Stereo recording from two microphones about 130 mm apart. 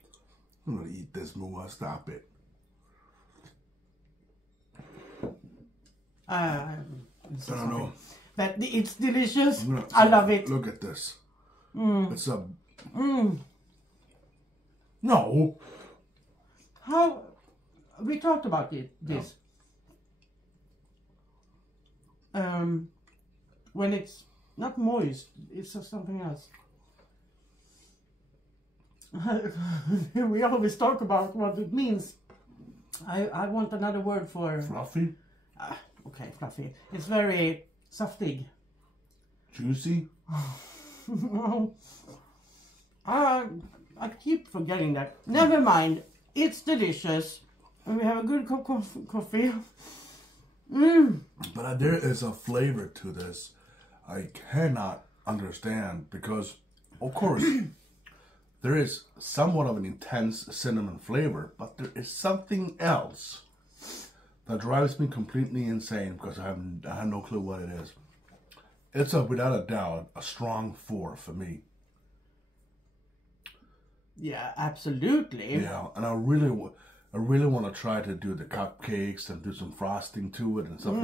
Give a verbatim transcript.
I'm gonna eat this more. Stop it. Uh, I'm so I don't sorry. know. But it's delicious. Gonna, I love it. Look at this. Mm. It's a. Mm. No. How? We talked about it. This. No. Um, when it's not moist, it's just something else. We always talk about what it means. I I want another word for fluffy. Uh, okay, fluffy. It's very softy. Juicy. Well, I I keep forgetting that. Never mind. It's delicious, and we have a good cup of coffee. Mm. But there is a flavor to this I cannot understand because, of course. There is somewhat of an intense cinnamon flavor, but there is something else that drives me completely insane because I have, I have no clue what it is. It's a, without a doubt, a strong four for me. Yeah, absolutely. Yeah, and I really, I really want to try to do the cupcakes and do some frosting to it and stuff. Mm.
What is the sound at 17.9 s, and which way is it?
Speech, 30° left (ahead or behind).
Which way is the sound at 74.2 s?
35° left (ahead or behind).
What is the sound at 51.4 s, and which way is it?
Speech, 25° right (ahead or behind).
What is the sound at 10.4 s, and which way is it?
Speech, 10° right (ahead or behind).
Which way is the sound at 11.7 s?
25° left (ahead or behind).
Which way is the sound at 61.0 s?
5° right (ahead or behind).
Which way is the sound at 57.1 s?
25° left (ahead or behind).